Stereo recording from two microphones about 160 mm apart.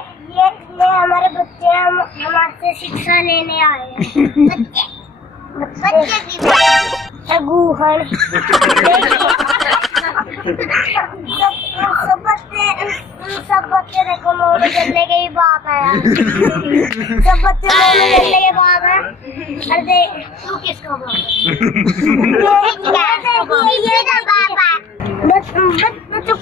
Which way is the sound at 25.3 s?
55° left (ahead or behind).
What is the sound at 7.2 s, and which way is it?
A woman's voice, 25° right (ahead or behind).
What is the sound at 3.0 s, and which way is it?
Speech, 60° left (ahead or behind).